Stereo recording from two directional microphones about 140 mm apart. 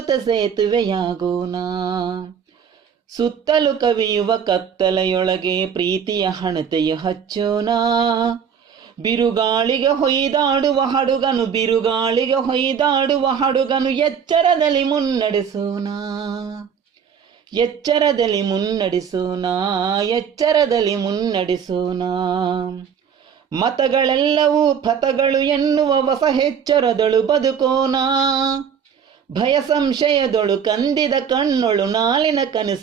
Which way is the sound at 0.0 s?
30° right (ahead or behind).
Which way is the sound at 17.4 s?
30° right (ahead or behind).